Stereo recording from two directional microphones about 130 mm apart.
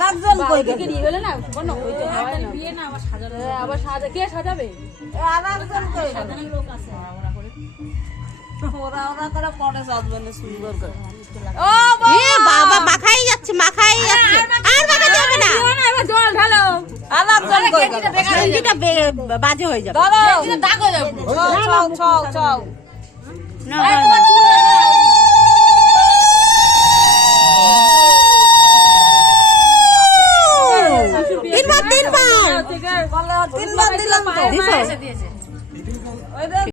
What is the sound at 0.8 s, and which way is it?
Speech, centre (ahead or behind).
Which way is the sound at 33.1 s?
20° right (ahead or behind).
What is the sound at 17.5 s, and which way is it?
Speech, 10° right (ahead or behind).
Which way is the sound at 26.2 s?
25° left (ahead or behind).